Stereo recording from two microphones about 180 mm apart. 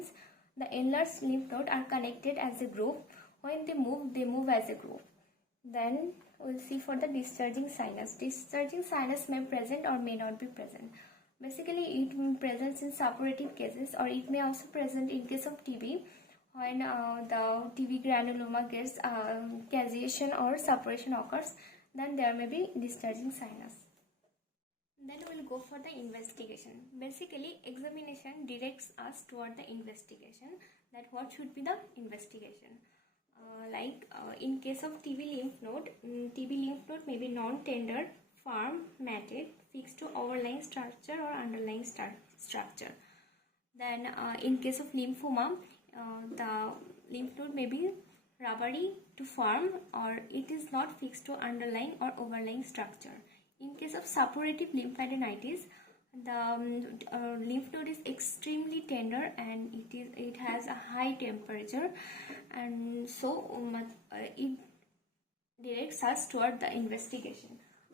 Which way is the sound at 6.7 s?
55° left (ahead or behind).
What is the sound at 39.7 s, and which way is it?
A woman's voice, 60° left (ahead or behind).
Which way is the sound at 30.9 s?
70° left (ahead or behind).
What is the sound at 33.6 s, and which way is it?
A woman's voice, 60° left (ahead or behind).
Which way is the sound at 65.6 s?
70° left (ahead or behind).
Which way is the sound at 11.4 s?
60° left (ahead or behind).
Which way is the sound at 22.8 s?
55° left (ahead or behind).